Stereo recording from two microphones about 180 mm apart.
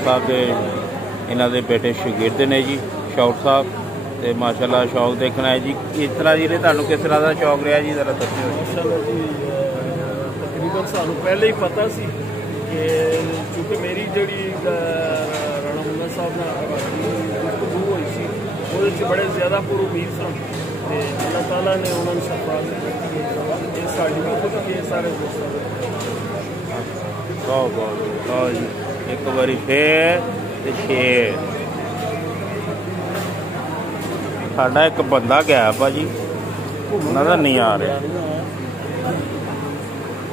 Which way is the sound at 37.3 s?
25° left (ahead or behind).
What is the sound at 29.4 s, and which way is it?
Speech, 10° right (ahead or behind).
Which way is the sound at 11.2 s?
10° left (ahead or behind).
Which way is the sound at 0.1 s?
5° right (ahead or behind).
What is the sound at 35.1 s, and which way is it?
Speech, 5° right (ahead or behind).